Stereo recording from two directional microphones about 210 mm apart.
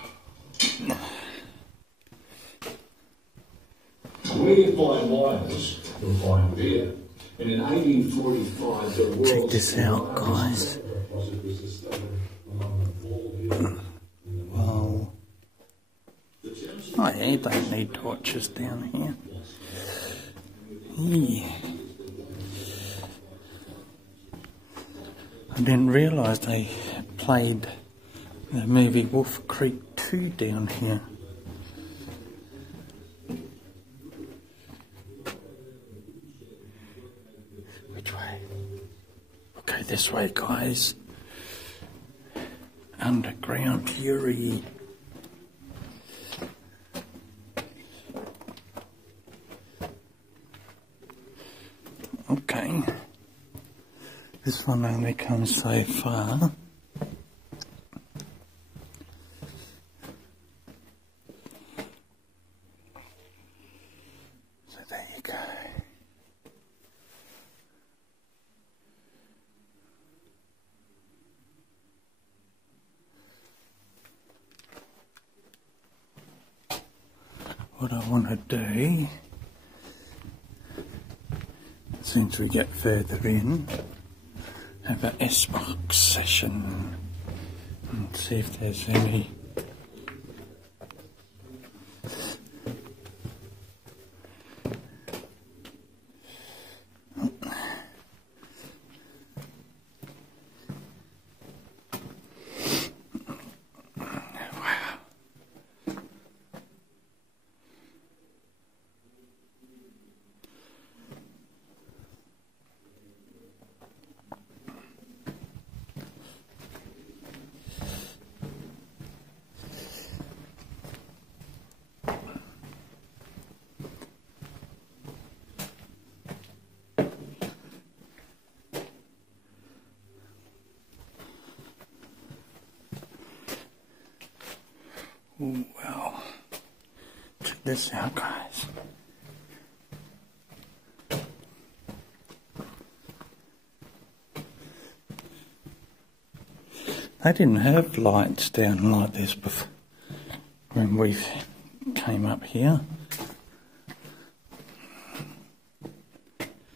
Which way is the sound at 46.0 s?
20° left (ahead or behind).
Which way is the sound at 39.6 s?
20° left (ahead or behind).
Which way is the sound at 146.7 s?
30° left (ahead or behind).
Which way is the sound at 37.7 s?
20° left (ahead or behind).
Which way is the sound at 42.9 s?
Centre (ahead or behind).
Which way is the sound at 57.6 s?
15° left (ahead or behind).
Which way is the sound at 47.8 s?
20° left (ahead or behind).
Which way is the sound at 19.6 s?
15° left (ahead or behind).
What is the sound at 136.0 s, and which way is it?
Whispering, centre (ahead or behind).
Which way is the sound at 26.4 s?
30° left (ahead or behind).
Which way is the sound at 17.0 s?
15° left (ahead or behind).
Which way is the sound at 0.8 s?
Centre (ahead or behind).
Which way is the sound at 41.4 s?
Centre (ahead or behind).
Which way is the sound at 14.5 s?
25° left (ahead or behind).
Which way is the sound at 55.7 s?
25° left (ahead or behind).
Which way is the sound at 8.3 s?
20° left (ahead or behind).